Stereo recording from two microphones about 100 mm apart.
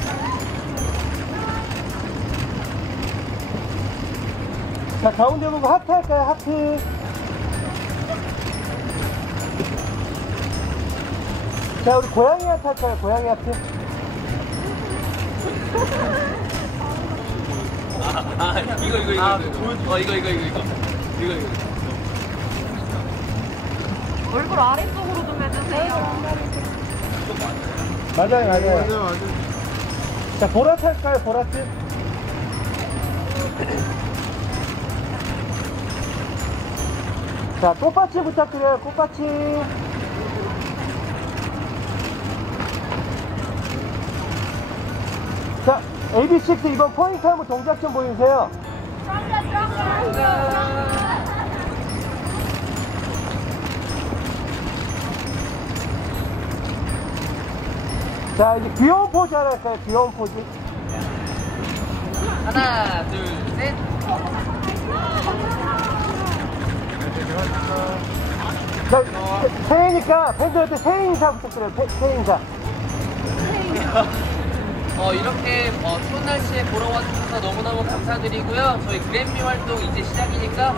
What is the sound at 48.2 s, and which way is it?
Speech, 45° left (ahead or behind).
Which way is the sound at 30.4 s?
45° left (ahead or behind).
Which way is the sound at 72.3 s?
50° left (ahead or behind).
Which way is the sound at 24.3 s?
35° right (ahead or behind).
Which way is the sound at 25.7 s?
35° right (ahead or behind).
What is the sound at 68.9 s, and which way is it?
Speech, 45° left (ahead or behind).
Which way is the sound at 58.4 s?
45° left (ahead or behind).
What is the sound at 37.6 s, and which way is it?
Speech, 45° left (ahead or behind).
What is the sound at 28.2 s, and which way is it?
Speech, 45° left (ahead or behind).